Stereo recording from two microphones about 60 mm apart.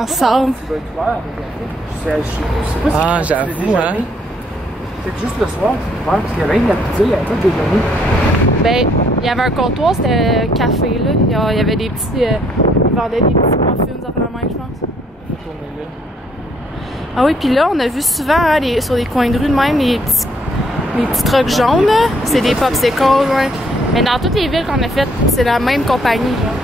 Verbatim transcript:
Ensemble. Ah, j'avoue, hein. C'est juste le soir, parce qu'il y avait une la pizza, il y avait pas de déjeuner. Ben, il y avait un comptoir, c'était un café, là. Il y avait des petits. Euh, ils vendaient des petits muffins à la main, je pense. Ah oui, puis là, on a vu souvent, hein, les, sur les coins de rue de même, les petits, les petits trucks jaunes, là. C'est des popsicles, ouais. Mais dans toutes les villes qu'on a faites, c'est la même compagnie, genre.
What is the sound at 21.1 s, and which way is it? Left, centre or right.
Speech, centre.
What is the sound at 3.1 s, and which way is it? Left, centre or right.
Speech, right.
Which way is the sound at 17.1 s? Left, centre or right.
Centre.